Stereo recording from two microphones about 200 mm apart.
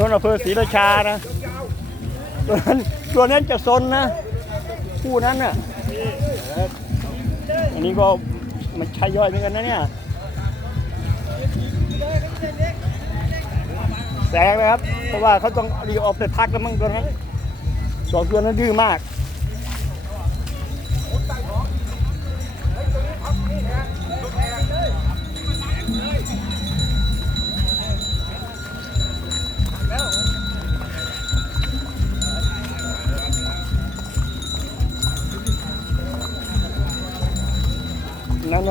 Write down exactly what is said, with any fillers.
ต้นอำเภอศรีราชานะตัวนั้นตัวนั้นจะซนนะคู่นั้นน่ะอันนี้ก็มันใช้ย่อยเหมือนกันนะเนี่ยแซงเลยครับเพราะว่าเขาต้องรีออกไปพักแล้วมั้งตัวนั้นสองตัวนั้นดื้อมากนั่น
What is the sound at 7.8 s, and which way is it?
Speech, 25° left (ahead or behind).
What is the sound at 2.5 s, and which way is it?
Speech, 15° left (ahead or behind).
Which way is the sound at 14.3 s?
15° left (ahead or behind).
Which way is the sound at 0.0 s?
5° left (ahead or behind).